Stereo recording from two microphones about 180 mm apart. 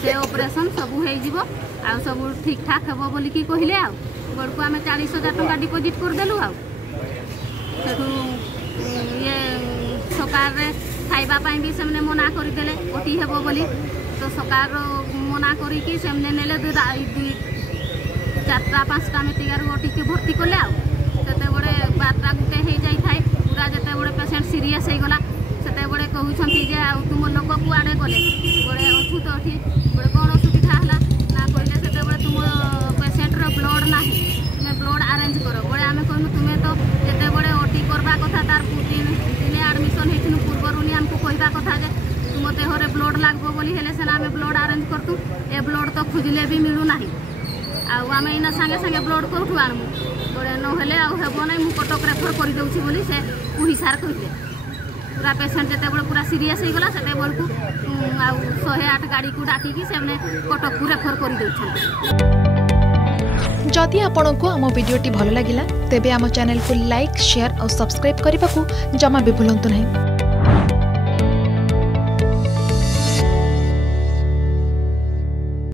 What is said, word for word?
से ऑपरेशन सब हो जीवो आ सब ठीक ठाक हेबो बोली की कहिले आ बड़को आमे चालीस हजार टका डिपोजिट कर देलु आ सेठू ये सरकार रे खाइबा पाई भी सेमने मना करि देले ओटी हेबो बोली तो सरकार मना करी कि सेमने नेले दुई चारटा पांचटा मेटिकार ओटी के भर्ती कले आ सेते बड़े बारटा गुटे हे जाई थाए पूरा जते बड़े पेशेंट सीरियस हे गला सेते बड़े कहउछंती जे आ तुम लोक कुआडे गले बड़े अछु तो ठी बड़े कोन असुविधा हला ना कहले सेते बड़े तुम पेशेंट रो ब्लड नाही तुमे ब्लड अरेंज करो बड़े आमे कहनु तुमे तो जते बड़े ओटी करबा कथा तार दिन दिने एडमिशन हेतिनु पूर्वरुनी हमको कहबा कथा जे तुम देहरे ब्लड लागबो बोली हेले सेना आमे ब्लड अरेंज करतु ए ब्लड तो खुजले भी मिलु नाही आ आमे इना संगे संगे ब्लड कोठु आनमु बड़े न हेले आ हेबो नै मु कटक रेफर करि दउछि बोली से पुही सार कहिले पूरा पेशेंट जते बड़े पूरा सीरियस हे गला सेते बळकु आ एक सौ आठ गाड़ी को डाकी कि सेमने कटक को रेफर करि दउछन। जदि आपनको हम वीडियोटी भल लागिला तेबे हम चैनल को लाइक शेयर और सब्सक्राइब करने को जमा भी भूलंतु नहीं।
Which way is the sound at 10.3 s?
15° left (ahead or behind).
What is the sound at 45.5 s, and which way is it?
Speech, 15° left (ahead or behind).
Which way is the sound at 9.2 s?
15° left (ahead or behind).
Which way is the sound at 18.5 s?
15° left (ahead or behind).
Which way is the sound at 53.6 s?
15° left (ahead or behind).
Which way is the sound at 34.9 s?
15° left (ahead or behind).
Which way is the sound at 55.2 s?
15° left (ahead or behind).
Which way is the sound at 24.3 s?
15° left (ahead or behind).